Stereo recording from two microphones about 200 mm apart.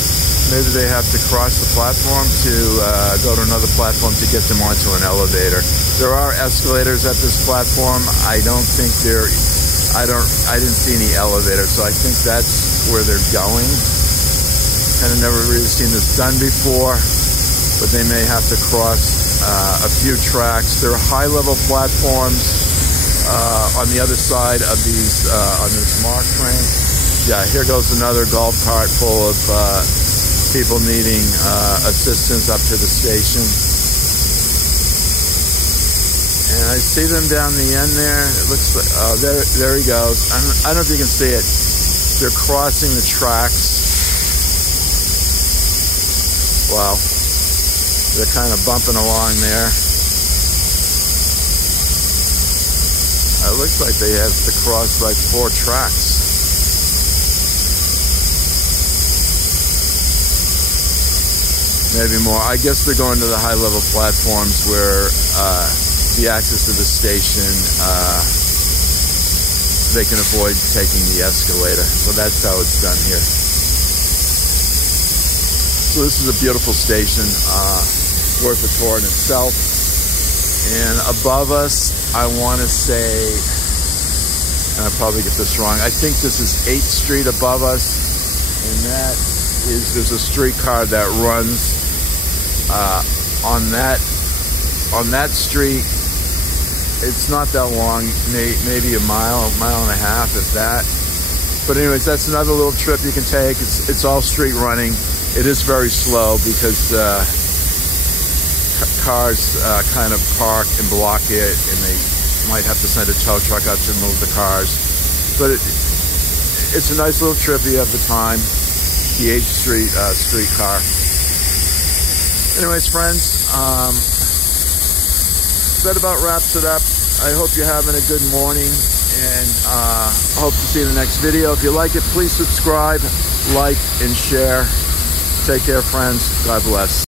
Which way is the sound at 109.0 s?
5° left (ahead or behind).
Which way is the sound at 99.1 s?
5° left (ahead or behind).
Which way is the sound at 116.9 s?
5° left (ahead or behind).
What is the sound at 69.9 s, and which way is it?
Speech, centre (ahead or behind).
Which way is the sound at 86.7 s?
Centre (ahead or behind).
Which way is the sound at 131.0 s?
Centre (ahead or behind).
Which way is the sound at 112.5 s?
5° left (ahead or behind).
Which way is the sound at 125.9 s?
5° left (ahead or behind).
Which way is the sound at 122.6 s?
Centre (ahead or behind).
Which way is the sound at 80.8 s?
5° left (ahead or behind).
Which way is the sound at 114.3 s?
5° left (ahead or behind).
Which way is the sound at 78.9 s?
25° left (ahead or behind).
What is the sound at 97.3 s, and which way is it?
Speech, 15° left (ahead or behind).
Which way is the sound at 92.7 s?
5° left (ahead or behind).